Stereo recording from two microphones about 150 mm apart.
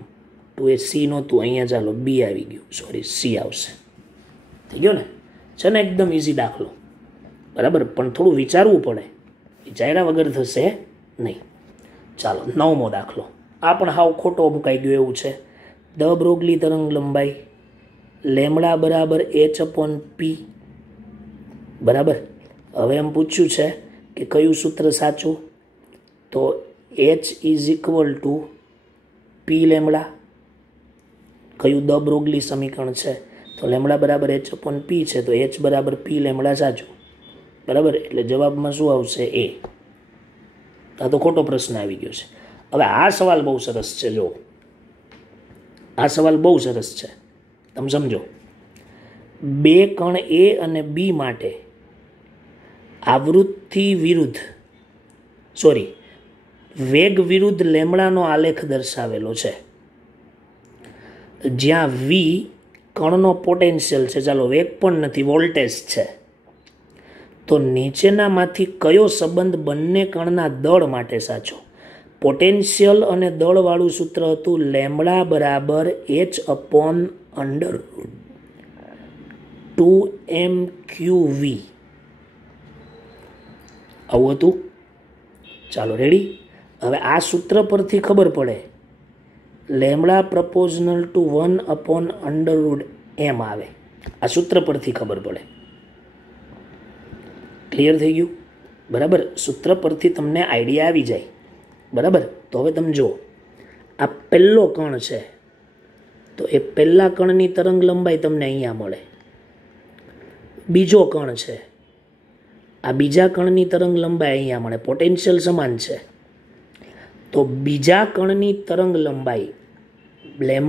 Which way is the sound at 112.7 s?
Centre (ahead or behind).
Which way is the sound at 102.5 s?
5° right (ahead or behind).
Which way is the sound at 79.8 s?
10° right (ahead or behind).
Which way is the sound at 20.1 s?
15° right (ahead or behind).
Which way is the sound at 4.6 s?
20° right (ahead or behind).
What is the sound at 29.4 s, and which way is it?
A man's voice, 15° right (ahead or behind).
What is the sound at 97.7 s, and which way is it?
Speech, 10° right (ahead or behind).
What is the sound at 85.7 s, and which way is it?
Speech, 10° right (ahead or behind).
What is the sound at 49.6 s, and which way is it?
Speech, 10° right (ahead or behind).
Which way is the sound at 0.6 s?
5° right (ahead or behind).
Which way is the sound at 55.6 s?
5° right (ahead or behind).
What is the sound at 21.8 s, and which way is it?
A man's voice, 15° right (ahead or behind).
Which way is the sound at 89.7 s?
15° right (ahead or behind).